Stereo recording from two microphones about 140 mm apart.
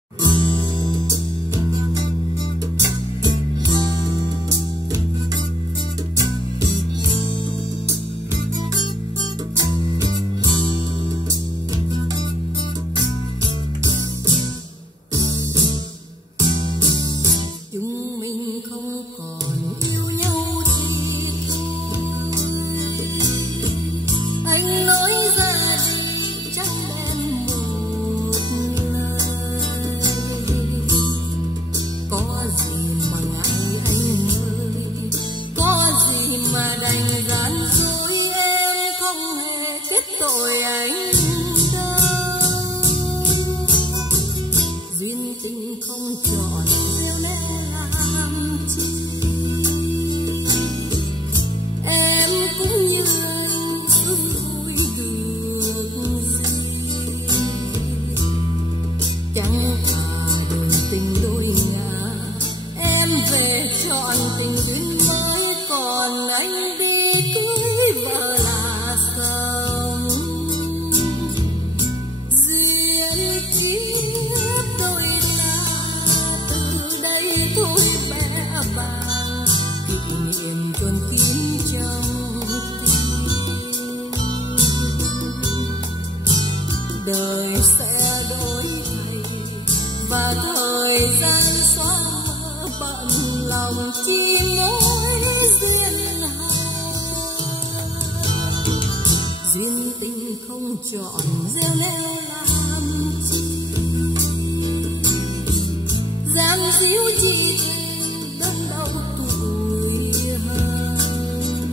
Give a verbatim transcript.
Đời sẽ đổi thay và thời gian xóa mờ bận lòng chi mối duyên hai. Duyên tình không chọn gieo leo làm chi, gian díu chi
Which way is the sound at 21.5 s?
30° right (ahead or behind).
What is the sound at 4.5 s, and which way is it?
Music, 25° right (ahead or behind).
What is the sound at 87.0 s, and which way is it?
Music, 25° right (ahead or behind).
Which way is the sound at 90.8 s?
25° right (ahead or behind).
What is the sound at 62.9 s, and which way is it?
Music, 25° right (ahead or behind).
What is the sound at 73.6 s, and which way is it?
Music, 30° right (ahead or behind).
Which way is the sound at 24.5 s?
25° right (ahead or behind).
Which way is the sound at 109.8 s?
25° right (ahead or behind).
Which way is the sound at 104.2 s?
30° right (ahead or behind).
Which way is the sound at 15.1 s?
25° right (ahead or behind).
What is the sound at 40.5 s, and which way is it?
Music, 20° right (ahead or behind).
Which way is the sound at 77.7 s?
25° right (ahead or behind).